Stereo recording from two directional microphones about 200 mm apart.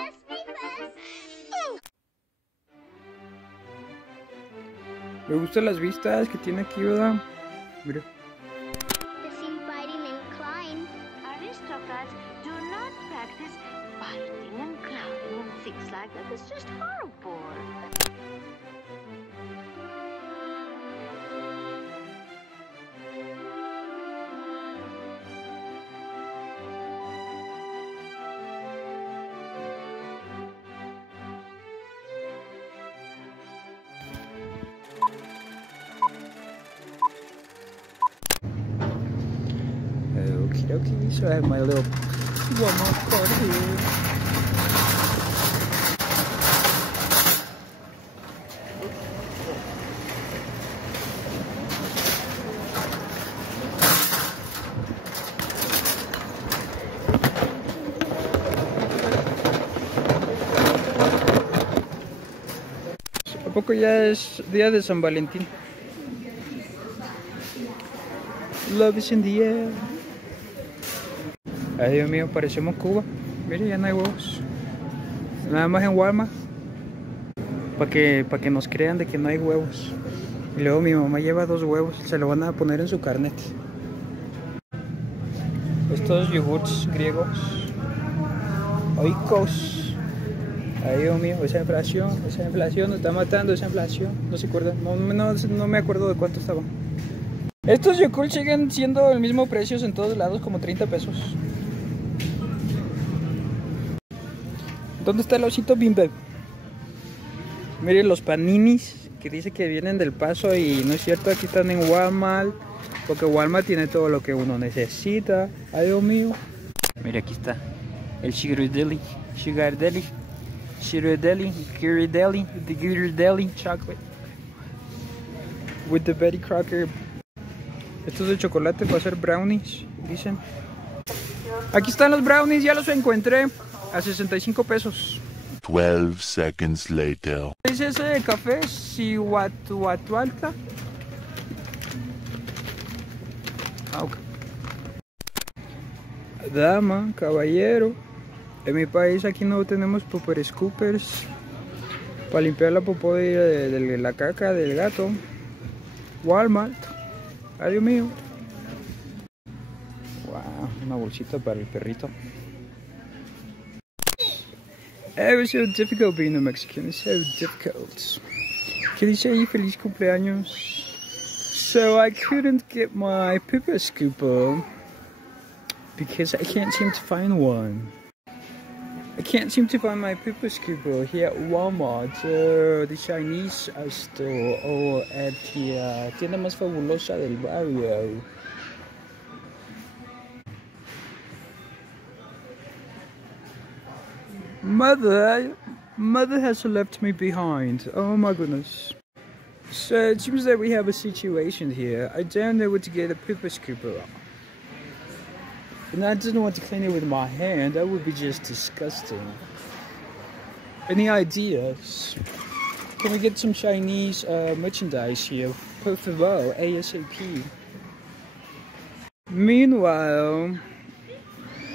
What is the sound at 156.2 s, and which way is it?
Speech, 10° right (ahead or behind).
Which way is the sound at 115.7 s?
25° right (ahead or behind).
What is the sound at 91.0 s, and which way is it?
Speech, 10° right (ahead or behind).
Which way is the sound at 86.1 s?
Centre (ahead or behind).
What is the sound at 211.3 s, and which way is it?
Speech, 25° right (ahead or behind).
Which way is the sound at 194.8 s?
15° right (ahead or behind).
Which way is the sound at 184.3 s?
25° right (ahead or behind).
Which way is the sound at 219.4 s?
Centre (ahead or behind).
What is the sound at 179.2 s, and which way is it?
Speech, centre (ahead or behind).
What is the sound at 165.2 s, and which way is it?
Speech, 5° right (ahead or behind).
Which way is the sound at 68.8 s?
Centre (ahead or behind).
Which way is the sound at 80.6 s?
15° right (ahead or behind).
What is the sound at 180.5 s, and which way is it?
Speech, 15° right (ahead or behind).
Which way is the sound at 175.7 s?
5° right (ahead or behind).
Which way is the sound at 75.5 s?
5° right (ahead or behind).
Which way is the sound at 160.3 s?
5° right (ahead or behind).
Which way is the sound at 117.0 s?
5° right (ahead or behind).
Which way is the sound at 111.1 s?
10° right (ahead or behind).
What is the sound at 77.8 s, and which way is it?
Speech, 10° right (ahead or behind).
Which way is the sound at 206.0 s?
15° right (ahead or behind).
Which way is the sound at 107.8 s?
5° right (ahead or behind).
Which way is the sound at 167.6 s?
20° right (ahead or behind).